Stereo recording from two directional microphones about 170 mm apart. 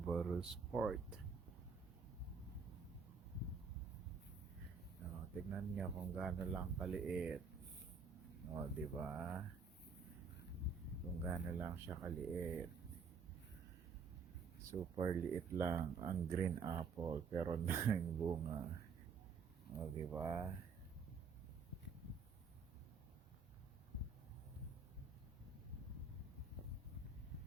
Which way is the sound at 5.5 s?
10° right (ahead or behind).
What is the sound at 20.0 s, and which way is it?
Speech, 15° right (ahead or behind).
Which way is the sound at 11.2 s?
10° right (ahead or behind).